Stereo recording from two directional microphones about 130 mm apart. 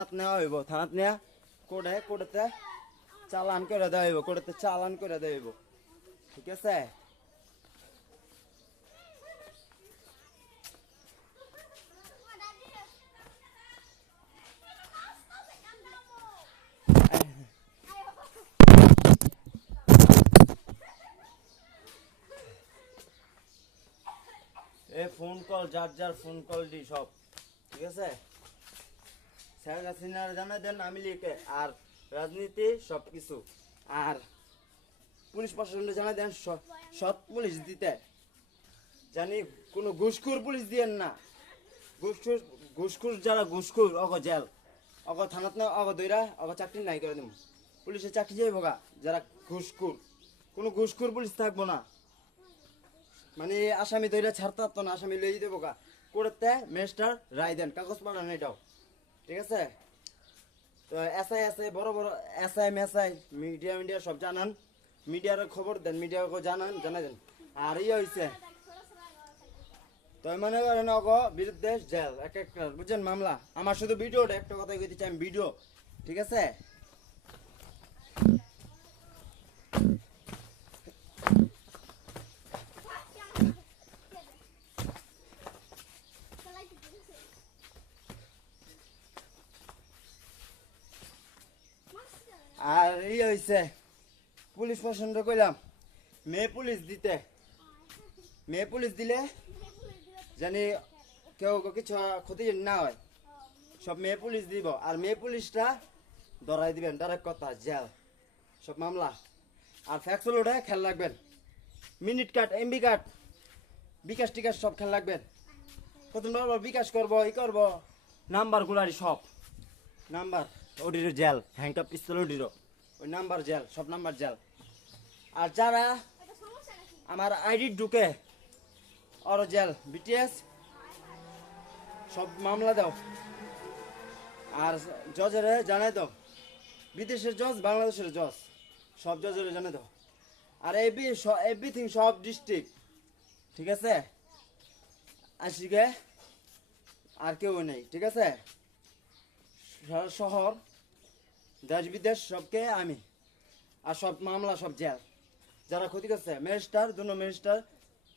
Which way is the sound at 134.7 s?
35° left (ahead or behind).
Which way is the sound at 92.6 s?
75° left (ahead or behind).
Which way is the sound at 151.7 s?
35° left (ahead or behind).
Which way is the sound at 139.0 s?
30° left (ahead or behind).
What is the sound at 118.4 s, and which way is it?
A man's voice, 15° left (ahead or behind).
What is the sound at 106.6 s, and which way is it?
Speech, 80° left.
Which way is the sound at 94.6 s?
90° left.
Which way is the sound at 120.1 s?
30° left (ahead or behind).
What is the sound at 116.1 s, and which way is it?
A man's voice, 30° left (ahead or behind).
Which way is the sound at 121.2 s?
90° left.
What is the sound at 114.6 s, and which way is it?
Speech, 55° left (ahead or behind).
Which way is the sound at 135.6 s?
35° left (ahead or behind).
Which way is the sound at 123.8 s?
90° left.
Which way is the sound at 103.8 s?
35° left (ahead or behind).